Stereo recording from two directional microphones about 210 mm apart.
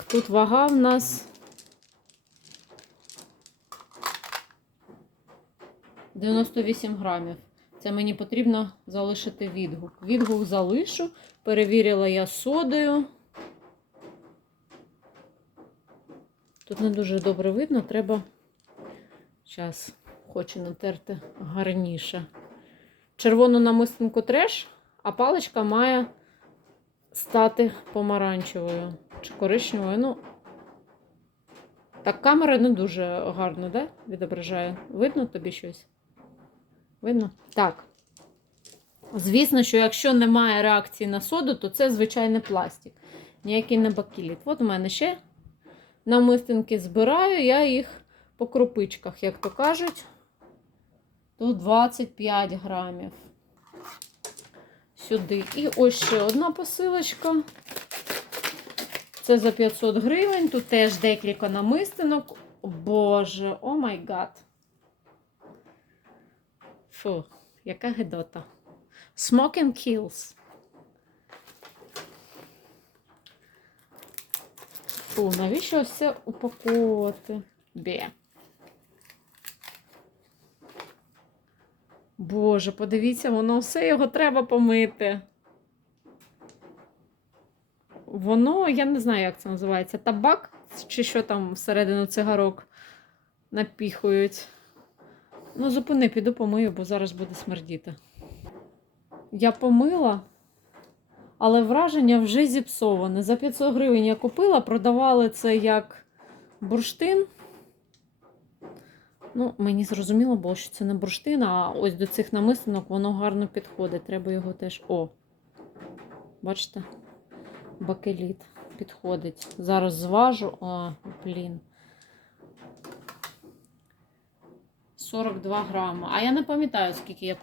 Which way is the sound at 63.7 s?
30° left (ahead or behind).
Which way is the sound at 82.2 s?
40° left (ahead or behind).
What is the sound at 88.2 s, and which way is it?
A woman's voice, 25° left (ahead or behind).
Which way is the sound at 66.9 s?
35° left (ahead or behind).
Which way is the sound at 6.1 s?
25° left (ahead or behind).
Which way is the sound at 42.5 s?
20° left (ahead or behind).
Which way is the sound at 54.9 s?
30° left (ahead or behind).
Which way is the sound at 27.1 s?
25° left (ahead or behind).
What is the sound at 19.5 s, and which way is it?
Speech, 25° left (ahead or behind).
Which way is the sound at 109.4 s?
30° left (ahead or behind).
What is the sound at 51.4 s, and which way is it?
A woman's voice, 20° left (ahead or behind).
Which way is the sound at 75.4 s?
25° left (ahead or behind).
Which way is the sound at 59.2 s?
25° left (ahead or behind).